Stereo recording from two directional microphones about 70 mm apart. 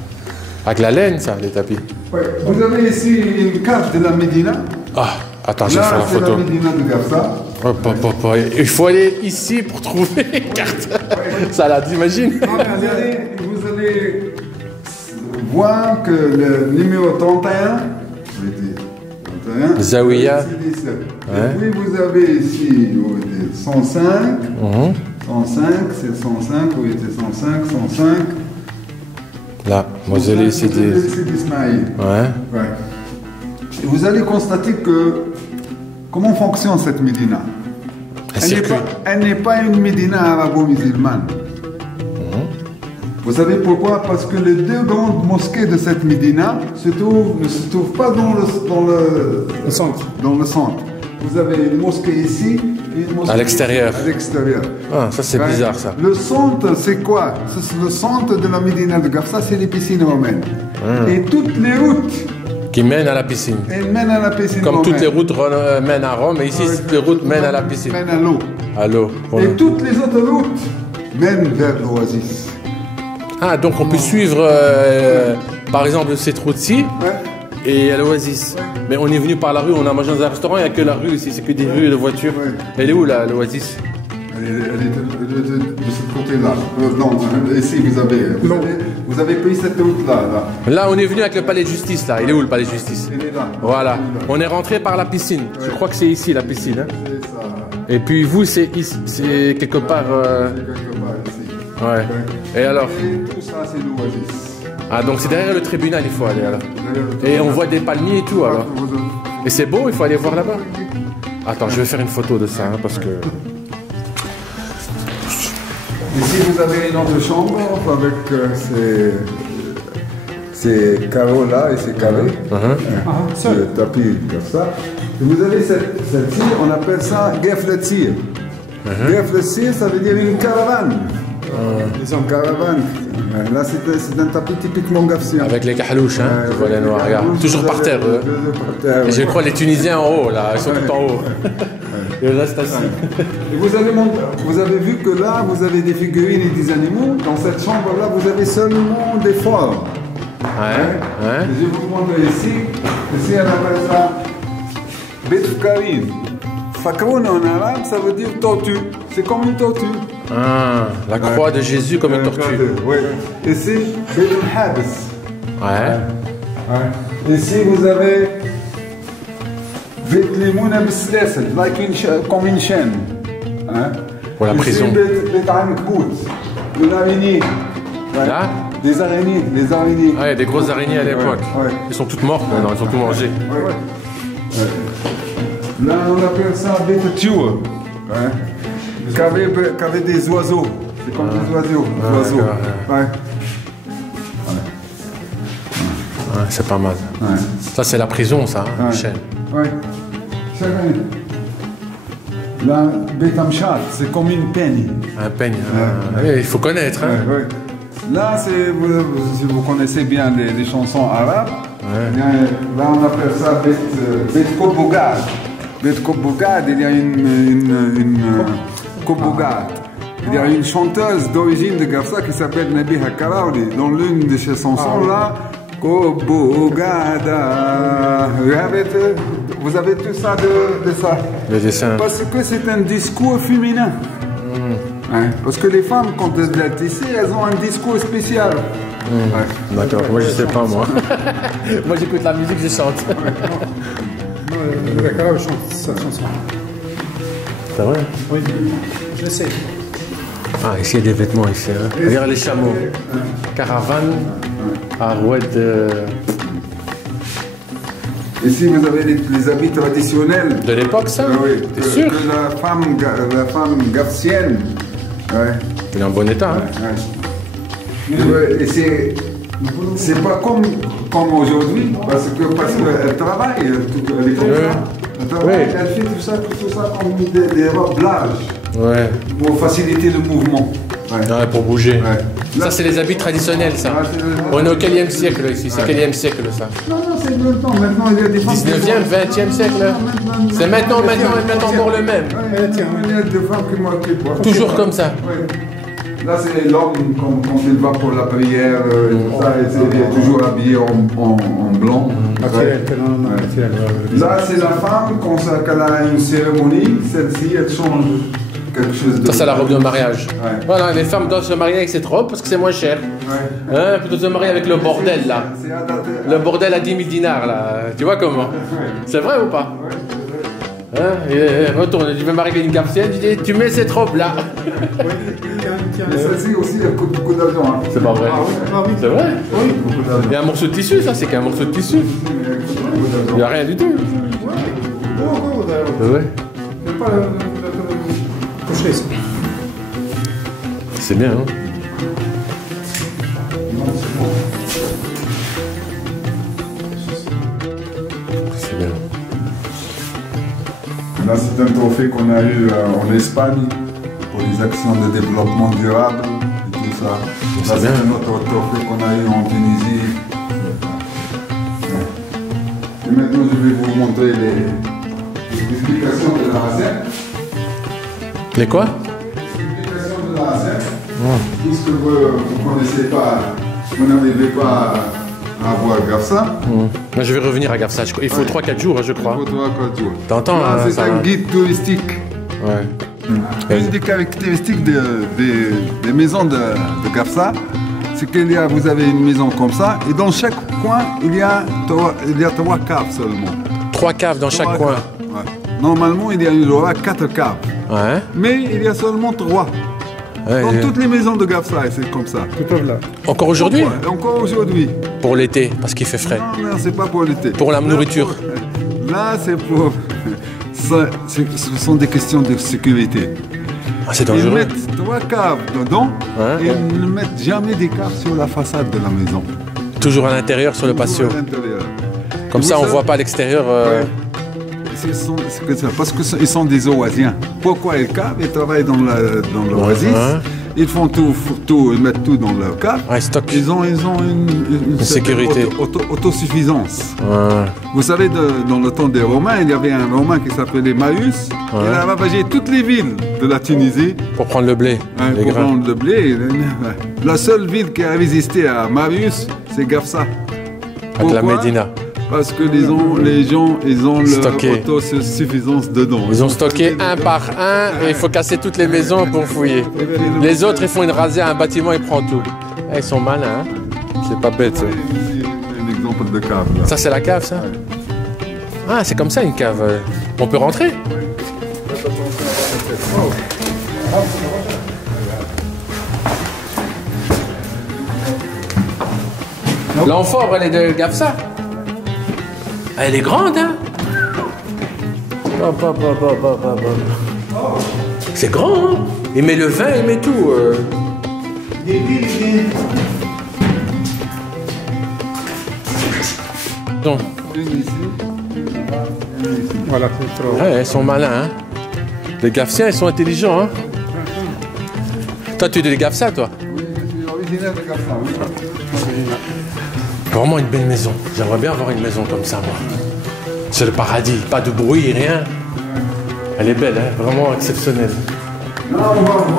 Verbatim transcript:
Avec la laine, ça, les tapis. Oui. Vous avez ici une carte de la Médina. Ah, attends, je vais faire la photo. La Médina de Gafsa. Oh, pas, pas, pas. Il faut aller ici pour trouver une carte. Oui. Ça là, t'imagines? Vous allez, vous allez voir que le numéro trente et un, trente et un Zawiya. Ouais. Et puis vous avez ici cent cinq. Mmh. cent cinq, c'est cent cinq, où était cent cinq, cent cinq. Là, Mausolée Sidi Ismaïl. Ouais. Ouais. Et vous allez constater que comment fonctionne cette Médina. Elle n'est pas, pas une Médina arabo-musulmane. Mmh. Vous savez pourquoi? Parce que les deux grandes mosquées de cette Médina se trouvent, ne se trouvent pas dans le, dans le, le centre. Dans le centre. Vous avez une mosquée ici et une mosquée à l'extérieur. À l'extérieur. Ah, ça c'est ouais. bizarre ça. Le centre, c'est quoi? Le centre de la Médina de Gafsa, c'est les piscines romaines. Hum. Et toutes les routes qui mènent à la piscine. Elles mènent à la piscine. Comme romaine. Toutes les routes mènent à Rome, et ici ouais, toutes les routes mènent à la piscine. Mènent à l'eau. À l'eau. Et le... toutes les autres routes mènent vers l'oasis. Ah, donc on peut suivre, euh, ouais. par exemple, cette route-ci. Ouais. Et à l'oasis. Ouais. Mais on est venu par la rue, on a mangé dans un restaurant, il n'y a que la rue ici, c'est que des ouais. rues de voitures. Ouais. Elle est où là, l'oasis? Elle est, elle est de, de, de, de ce côté-là. Euh, non, ici vous avez, vous avez, vous avez pris cette route-là. Là. là, on est venu avec le palais de justice là. Il est où le palais de justice? Il est là. Voilà. Il est là. On est rentré par la piscine. Ouais. Je crois que c'est ici la piscine. Hein. C'est ça. Et puis vous, c'est c'est quelque part. Euh... C'est quelque part ici. Ouais. ouais. Et alors? Et tout ça, c'est l'oasis. Ah, donc c'est derrière le tribunal, il faut aller alors. Et on voit des palmiers et tout alors. Et c'est beau, il faut aller voir là-bas. Attends, je vais faire une photo de ça, hein, parce que... Ici, vous avez une autre chambre avec euh, ces, ces carreaux-là et ces carrés. Uh-huh. euh, le tapis comme ça. Et vous avez cette, cette cire, on appelle ça Geflet Sir. Uh-huh. Geflet Sir, ça veut dire une caravane. Ils ont caravane. Là, c'est un tapis typiquement gafsien. Avec les kahlouches, hein, euh, vois les noirs, regarde. Toujours par terre, eux. Et je crois les Tunisiens en haut, là, ils sont tout en haut. Et le reste assis. Et vous avez, vous avez vu que là, vous avez des figurines et des animaux. Dans cette chambre-là, vous avez seulement des formes. Ouais, ouais. Je vais vous montrer ici. Ici, on appelle ça Betfkarin. Fakroun en arabe, ça veut dire tortue. C'est comme une tortue. Ah, la croix ouais. de Jésus comme une tortue. Oui. Ici, Beit Habs. Ouais. ouais. Ici, vous avez Beit Limouna Bislesed, like une, comme une chaîne. Hein? Pour la Ici, prison. Beit Amkbout, une araignée. Ouais. Là Des araignées, des araignées. Ah, il y a des grosses araignées à l'époque. Ouais. Ouais. Ils sont toutes mortes maintenant, ils sont tous mangés. Ouais. Ouais. Ouais. Là, on appelle ça Beit Tuur. Ouais. Qu'avait qu'avait des oiseaux, c'est comme ah. des oiseaux, ah, oiseaux. Ouais. Ouais. Ouais, c'est pas mal. Ouais. Ça c'est la prison, ça, hein, ouais. chaîne. Ouais. Là, Beit Amshat, c'est comme une peigne. Un peigne. Ouais. Ouais. Il faut connaître. Hein. Ouais, ouais. Là, c'est vous, si vous connaissez bien les, les chansons arabes. Ouais. Bien, là, on appelle ça Beit Beit Kobogad. Beit Kobogad, il y a une, une, une Kobogad. Il y a une chanteuse d'origine de Gafsa qui s'appelle Nabiha Karaouli. Dans l'une de ces chansons là, Kobogada. Vous avez, vous avez tout ça de, de ça. Le dessin. Parce que c'est un discours féminin. Mm. Hein? Parce que les femmes, quand elles sont ici, elles ont un discours spécial. Mmh. Ouais. D'accord, moi je sais pas moi. Moi j'écoute la musique, je chante. Le Karaouli chante cette chanson. C'est vrai? Oui, je sais. Ah, ici il y a des vêtements ici. Hein. Regarde les chameaux. Caravane à Roued. Euh... Ici vous avez les, les habits traditionnels. De l'époque ça? Ah, oui. T'es sûr? Que la femme, la femme gafsienne. Ouais. Il est en bon état. Hein? Ouais. Et c'est, c'est pas comme, comme aujourd'hui, parce que parce qu'elle travaille, elle est comme ouais. ça. Elle travaille, ouais. elle fait tout ça, tout ça comme des, des robes larges. Ouais. Pour faciliter le mouvement. Ouais. Ouais, pour bouger. Ouais. Ça, c'est les habits traditionnels, ça. Ouais, on est au quatrième siècle ici, c'est ouais. quatrième siècle, ça. Non, non, c'est maintenant. Maintenant, il y a des femmes. dix-neuvième, vingtième siècle. C'est maintenant, maintenant, maintenant encore le même. Ouais, il y a des femmes qui m'occupent. Toujours comme ça. Ouais. Là, c'est l'homme, quand, quand il va pour la prière, euh, et tout ça, il est toujours habillé en, en, en blanc. Ouais. Là, c'est la femme, quand elle a une cérémonie, celle-ci, elle change quelque chose de... Ça, c'est la robe de mariage. Ouais. Voilà, les femmes doivent se marier avec cette robe parce que c'est moins cher. Ouais. Hein, plutôt se marier avec le bordel, là. Le bordel à dix mille dinars, là. Tu vois comment? Ouais. C'est vrai ou pas? Ouais. Hein, et retourne, je vais marier avec une garcienne, je dis, tu mets cette robe-là. Mais celle-ci aussi, elle coûte beaucoup d'argent. Hein. C'est pas vrai. Ah, oui. Ah, oui. C'est vrai. Oui, beaucoup d'argent. Il y a un morceau de tissu, ça, c'est qu'un morceau de tissu. Il n'y a rien du tout. C'est vrai. C'est bien, hein. C'est bien. Là, c'est un trophée qu'on a eu euh, en Espagne pour les actions de développement durable et tout ça. Ça, c'est un autre trophée qu'on a eu en Tunisie. Et maintenant, je vais vous montrer les, les explications de la recette. Les quoi? Les explications de la recette. Oh. Puisque vous ne connaissez pas, vous n'arrivez pas à avoir Gafsa. Mmh. Je vais revenir à Gafsa. Il faut trois quatre jours, je crois. Il faut trois quatre jours. T'entends? C'est ça... un guide touristique. Ouais. Mmh. Une des caractéristiques des de, de maisons de, de Gafsa, c'est qu'il y a, vous avez une maison comme ça, et dans chaque coin, il y a trois, il y a trois caves seulement. Trois caves dans trois chaque caves. coin. Ouais. Normalement, il y aura quatre caves. Ouais. Mais il y a seulement trois. Ouais, dans ouais. toutes les maisons de Gafsa, c'est comme ça. Là. Encore aujourd'hui? Ouais, encore aujourd'hui. Pour l'été, parce qu'il fait frais. Non, non, c'est pas pour l'été. Pour la nourriture. Pour... Là, c'est pour... Ça, ce sont des questions de sécurité. Ah, c'est dangereux. Ils mettent trois caves dedans ouais, et ouais. ils ne mettent jamais des caves sur la façade de la maison. Toujours à l'intérieur, sur le patio. À l'intérieur. Comme ça, on ne voit pas à l'extérieur. Euh... Ouais. Parce qu'ils sont des oasiens. Pourquoi ils cavent? Ils travaillent dans l'oasis. Ouais. Ils font tout, tout, ils mettent tout dans leur cave. Ouais, ils ont, ils ont une, une, une sécurité. Auto, auto, autosuffisance. Ouais. Vous savez, de, dans le temps des Romains, il y avait un Romain qui s'appelait Marius. Ouais. Il a ravagé toutes les villes de la Tunisie. Pour prendre le blé. Ouais, pour grains. prendre le blé. La seule ville qui a résisté à Marius, c'est Gafsa. Avec la Médina. Parce que les, ont, les gens, ils ont leur autosuffisance dedans. Ils ont stocké un par un et il faut casser toutes les maisons pour fouiller. Les autres, ils font une rasée à un bâtiment, ils prennent tout. Ils sont malins, hein. C'est pas bête, ça. Un exemple de cave, là. Ça, c'est la cave, ça? Ah, c'est comme ça, une cave. On peut rentrer? L'amphore, elle est de Gafsa? Elle est grande, hein? C'est grand, hein? Il met le vin, il met tout. Euh... Donc. Voilà, c'est trop. Ouais, ils sont malins, hein? Les Gafsiens, ils sont intelligents, hein? Toi, tu es des Gafsa, toi? Oui, je suis originaire de Gafsa, oui. Vraiment une belle maison. J'aimerais bien avoir une maison comme ça, moi. C'est le paradis. Pas de bruit, rien. Elle est belle, hein? Vraiment exceptionnelle.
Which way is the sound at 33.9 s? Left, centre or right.
Centre.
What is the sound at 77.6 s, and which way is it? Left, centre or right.
Speech, left.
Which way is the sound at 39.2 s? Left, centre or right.
Centre.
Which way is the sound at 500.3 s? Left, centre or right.
Centre.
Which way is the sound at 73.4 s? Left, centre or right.
Centre.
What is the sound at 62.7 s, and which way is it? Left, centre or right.
Speech, centre.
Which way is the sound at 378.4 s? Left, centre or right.
Centre.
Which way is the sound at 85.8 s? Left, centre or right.
Centre.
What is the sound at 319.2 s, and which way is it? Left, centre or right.
Speech, left.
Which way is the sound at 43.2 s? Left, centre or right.
Centre.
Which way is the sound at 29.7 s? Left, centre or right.
Centre.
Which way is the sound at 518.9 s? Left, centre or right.
Centre.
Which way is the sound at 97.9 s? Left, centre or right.
Left.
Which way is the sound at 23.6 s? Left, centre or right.
Centre.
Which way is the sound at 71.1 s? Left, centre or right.
Centre.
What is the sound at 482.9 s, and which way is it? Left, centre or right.
Speech, centre.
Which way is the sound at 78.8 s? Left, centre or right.
Left.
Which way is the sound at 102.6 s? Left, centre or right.
Left.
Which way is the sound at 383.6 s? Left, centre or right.
Centre.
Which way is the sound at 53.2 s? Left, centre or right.
Centre.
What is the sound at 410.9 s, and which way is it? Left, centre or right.
Speech, centre.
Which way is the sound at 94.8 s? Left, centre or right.
Left.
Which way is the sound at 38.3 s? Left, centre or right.
Centre.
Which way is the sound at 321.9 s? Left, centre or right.
Centre.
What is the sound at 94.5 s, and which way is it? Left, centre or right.
Speech, left.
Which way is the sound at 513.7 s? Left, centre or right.
Centre.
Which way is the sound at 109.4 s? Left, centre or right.
Left.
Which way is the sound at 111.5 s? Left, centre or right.
Centre.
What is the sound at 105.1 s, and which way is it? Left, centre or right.
Speech, left.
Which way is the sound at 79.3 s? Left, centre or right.
Centre.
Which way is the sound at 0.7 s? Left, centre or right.
Centre.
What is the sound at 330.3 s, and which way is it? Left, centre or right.
Speech, centre.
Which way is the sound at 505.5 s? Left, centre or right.
Centre.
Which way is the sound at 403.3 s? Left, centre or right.
Centre.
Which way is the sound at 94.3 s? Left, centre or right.
Centre.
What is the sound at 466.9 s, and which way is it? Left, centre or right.
Speech, centre.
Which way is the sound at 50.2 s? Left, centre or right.
Centre.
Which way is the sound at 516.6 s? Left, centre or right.
Centre.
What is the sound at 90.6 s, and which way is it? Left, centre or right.
A man's voice, centre.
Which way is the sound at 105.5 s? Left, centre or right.
Left.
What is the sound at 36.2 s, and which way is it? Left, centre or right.
A man's voice, centre.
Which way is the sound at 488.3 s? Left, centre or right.
Centre.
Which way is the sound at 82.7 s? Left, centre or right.
Centre.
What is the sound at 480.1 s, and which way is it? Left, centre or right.
Speech, centre.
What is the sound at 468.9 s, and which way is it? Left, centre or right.
Speech, centre.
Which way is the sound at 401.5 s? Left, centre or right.
Centre.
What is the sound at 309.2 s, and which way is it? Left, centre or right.
A man's voice, centre.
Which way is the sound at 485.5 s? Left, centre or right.
Centre.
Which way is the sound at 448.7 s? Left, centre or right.
Centre.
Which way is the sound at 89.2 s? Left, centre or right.
Centre.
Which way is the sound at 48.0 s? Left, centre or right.
Centre.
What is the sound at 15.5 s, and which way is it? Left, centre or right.
A man's voice, centre.